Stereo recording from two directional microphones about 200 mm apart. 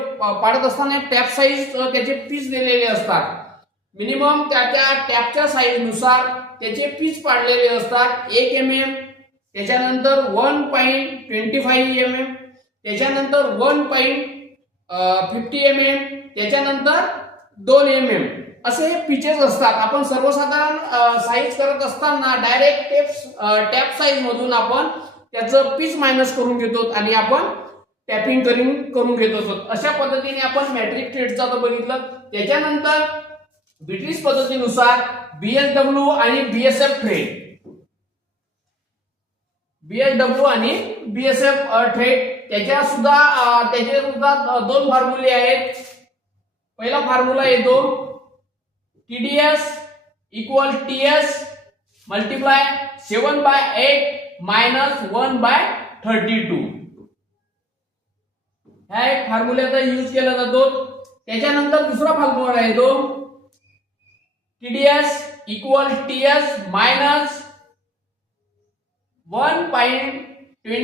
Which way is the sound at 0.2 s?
15° right (ahead or behind).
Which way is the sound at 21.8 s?
20° right (ahead or behind).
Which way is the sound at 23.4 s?
25° right (ahead or behind).